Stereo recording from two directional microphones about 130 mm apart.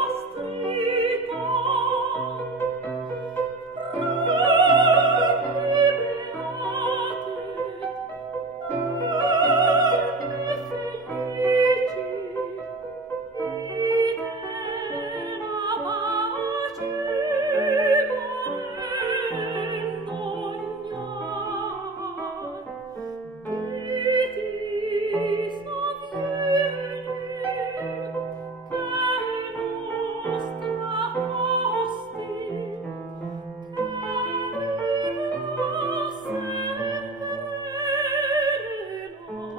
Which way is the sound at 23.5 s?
35° right (ahead or behind).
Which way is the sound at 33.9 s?
35° right (ahead or behind).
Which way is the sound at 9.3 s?
30° right (ahead or behind).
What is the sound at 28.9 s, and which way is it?
Music, 35° right (ahead or behind).